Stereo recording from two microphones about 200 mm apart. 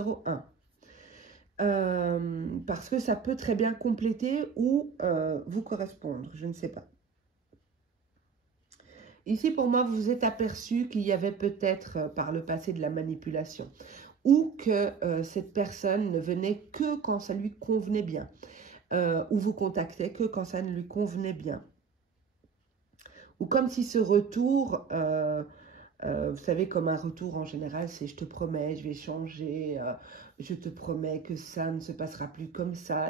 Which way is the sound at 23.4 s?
35° right (ahead or behind).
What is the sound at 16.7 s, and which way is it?
Speech, 40° right (ahead or behind).